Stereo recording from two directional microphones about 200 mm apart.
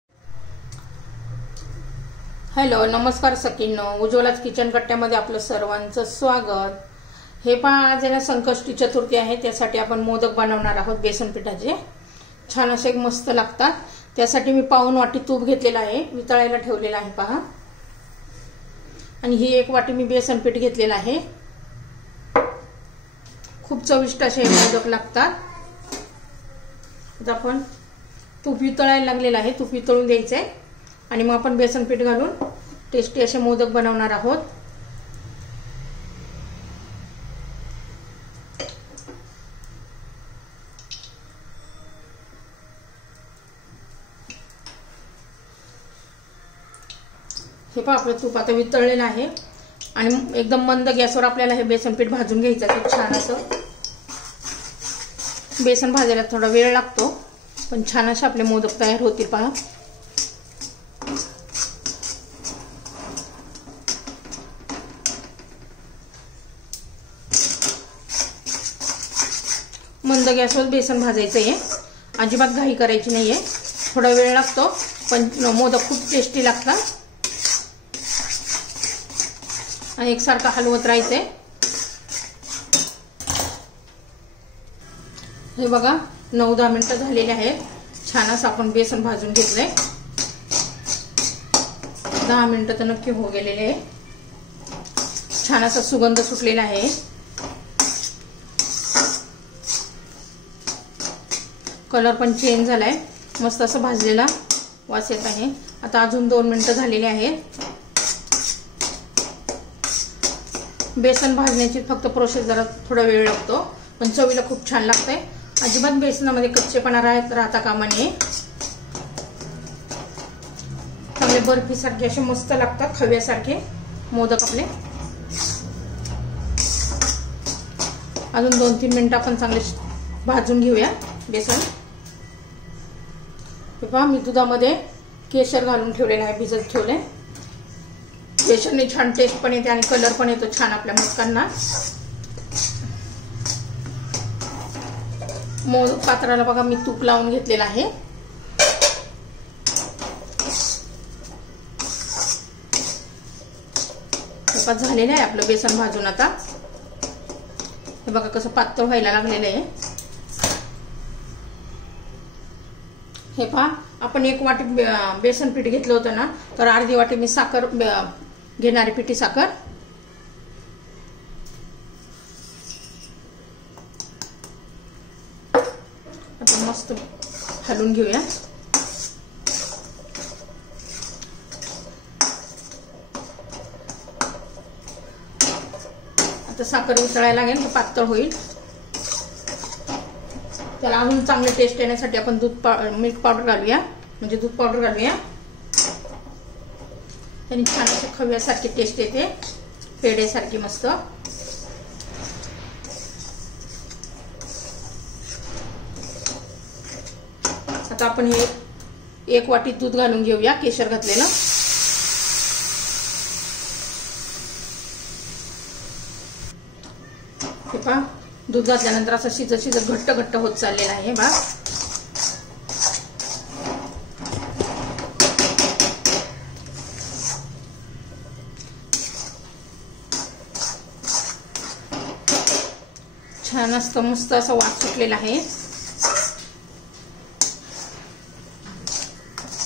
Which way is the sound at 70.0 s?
55° left (ahead or behind).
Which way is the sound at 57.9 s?
45° left (ahead or behind).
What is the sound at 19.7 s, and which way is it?
A woman's voice, 35° left (ahead or behind).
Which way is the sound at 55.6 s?
45° left (ahead or behind).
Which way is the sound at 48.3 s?
55° left (ahead or behind).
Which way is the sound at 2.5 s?
20° left (ahead or behind).